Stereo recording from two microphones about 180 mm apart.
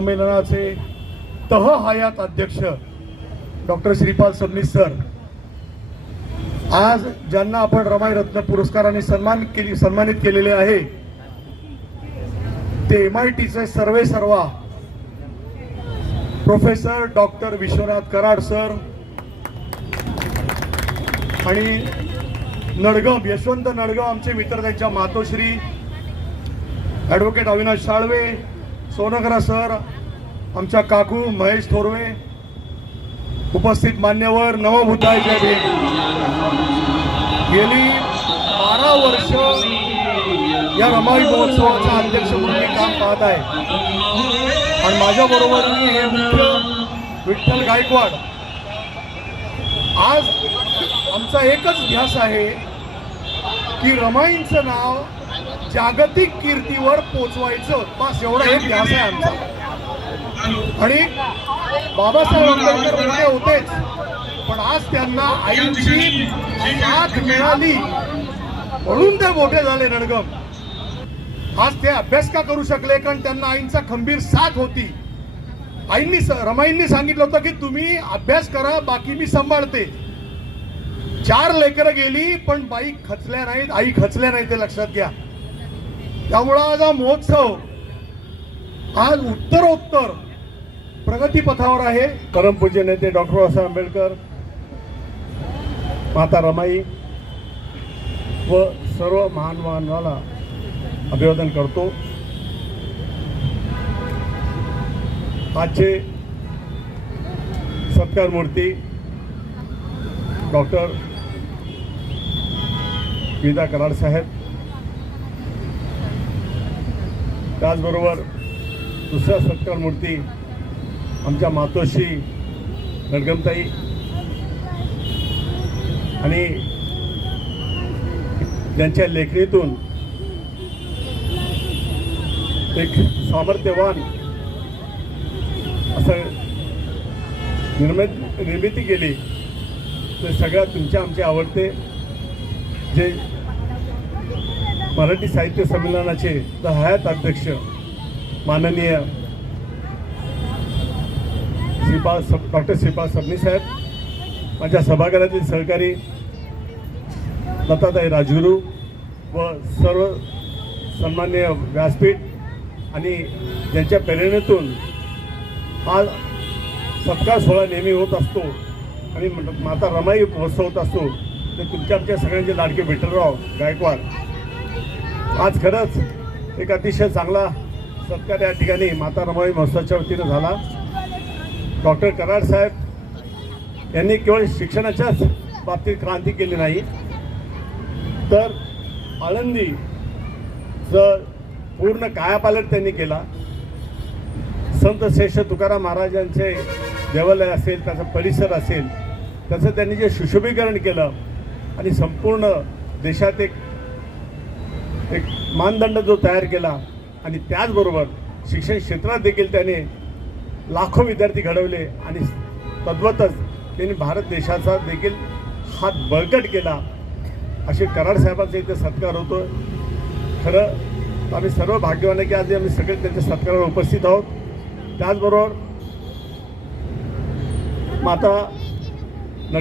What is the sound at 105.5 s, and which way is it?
Speech, 15° right (ahead or behind).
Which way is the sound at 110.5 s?
15° right (ahead or behind).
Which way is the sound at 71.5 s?
20° right (ahead or behind).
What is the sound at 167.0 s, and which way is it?
A man's voice, 15° right (ahead or behind).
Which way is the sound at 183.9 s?
15° right (ahead or behind).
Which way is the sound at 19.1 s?
65° right (ahead or behind).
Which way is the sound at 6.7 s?
20° right (ahead or behind).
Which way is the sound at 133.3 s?
15° right (ahead or behind).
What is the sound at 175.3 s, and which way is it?
A man's voice, 15° right (ahead or behind).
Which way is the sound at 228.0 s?
15° right (ahead or behind).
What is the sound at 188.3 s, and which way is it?
Speech, 25° right (ahead or behind).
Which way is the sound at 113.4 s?
15° right (ahead or behind).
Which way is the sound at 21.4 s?
20° right (ahead or behind).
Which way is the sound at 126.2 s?
15° right (ahead or behind).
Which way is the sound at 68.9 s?
25° right (ahead or behind).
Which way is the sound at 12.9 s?
20° right (ahead or behind).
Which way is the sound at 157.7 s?
15° right (ahead or behind).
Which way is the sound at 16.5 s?
20° right (ahead or behind).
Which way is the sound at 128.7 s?
15° right (ahead or behind).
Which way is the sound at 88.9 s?
20° right (ahead or behind).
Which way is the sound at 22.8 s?
20° right (ahead or behind).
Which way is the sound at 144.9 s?
15° right (ahead or behind).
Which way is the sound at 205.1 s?
15° right (ahead or behind).